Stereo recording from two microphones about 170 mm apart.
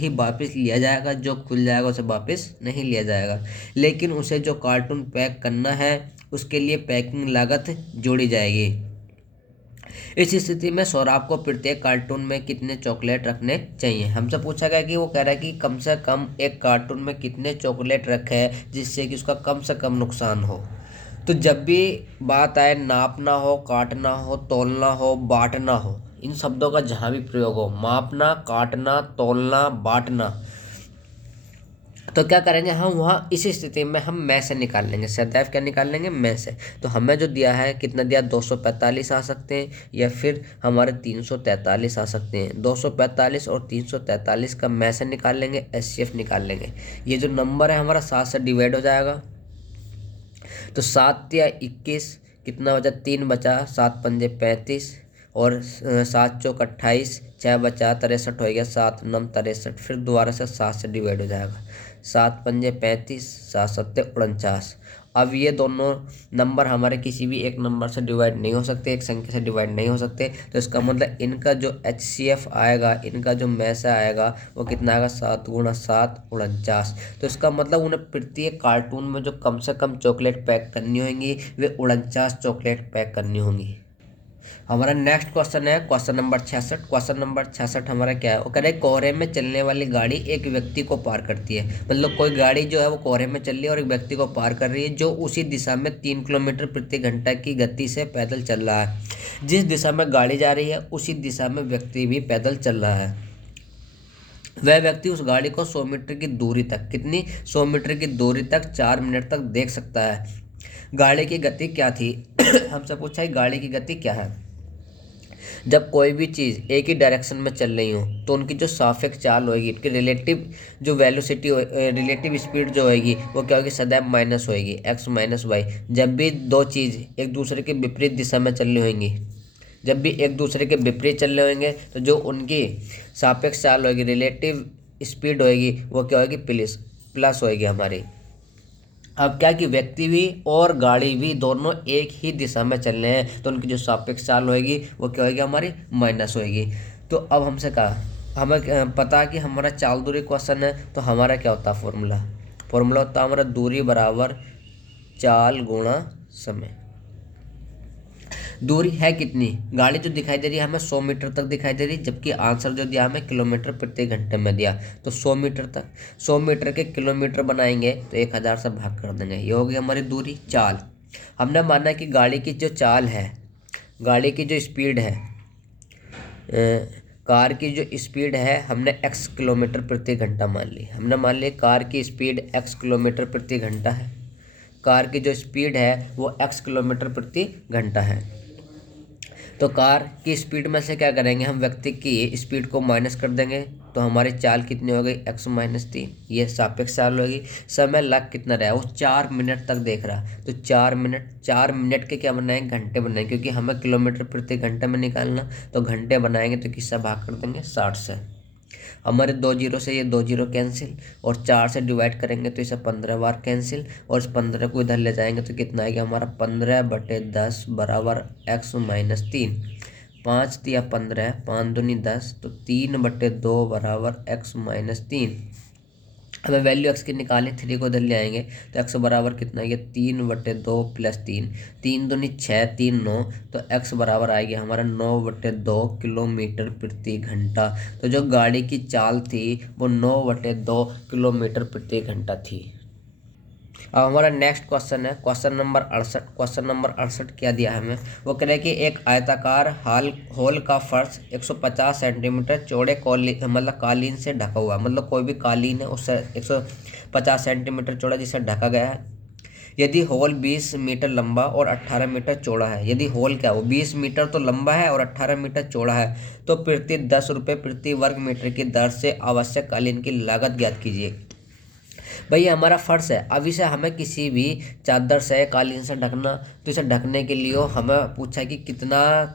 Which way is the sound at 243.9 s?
60° left (ahead or behind).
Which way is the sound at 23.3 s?
50° left (ahead or behind).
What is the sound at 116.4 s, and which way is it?
Speech, 55° left (ahead or behind).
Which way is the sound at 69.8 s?
50° left (ahead or behind).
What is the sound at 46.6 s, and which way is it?
Speech, 55° left (ahead or behind).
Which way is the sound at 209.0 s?
60° left (ahead or behind).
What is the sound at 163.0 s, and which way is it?
Speech, 55° left (ahead or behind).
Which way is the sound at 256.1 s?
40° left (ahead or behind).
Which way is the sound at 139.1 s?
40° left (ahead or behind).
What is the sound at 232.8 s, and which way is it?
Speech, 65° left (ahead or behind).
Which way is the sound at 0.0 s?
55° left (ahead or behind).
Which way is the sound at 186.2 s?
45° left (ahead or behind).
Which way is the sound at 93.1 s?
60° left (ahead or behind).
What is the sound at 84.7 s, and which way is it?
A man's voice, 55° left (ahead or behind).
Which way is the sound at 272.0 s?
60° left (ahead or behind).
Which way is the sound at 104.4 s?
55° left (ahead or behind).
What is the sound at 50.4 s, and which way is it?
Speech, 65° left (ahead or behind).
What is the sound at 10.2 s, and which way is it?
A man's voice, 60° left (ahead or behind).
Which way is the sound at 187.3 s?
60° left (ahead or behind).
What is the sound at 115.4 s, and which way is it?
Speech, 55° left (ahead or behind).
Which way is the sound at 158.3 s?
60° left (ahead or behind).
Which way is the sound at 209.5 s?
60° left (ahead or behind).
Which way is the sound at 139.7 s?
45° left (ahead or behind).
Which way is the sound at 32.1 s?
60° left (ahead or behind).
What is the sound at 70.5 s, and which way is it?
A man's voice, 80° left.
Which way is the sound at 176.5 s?
60° left (ahead or behind).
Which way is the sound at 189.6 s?
65° left (ahead or behind).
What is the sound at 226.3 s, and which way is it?
Speech, 55° left (ahead or behind).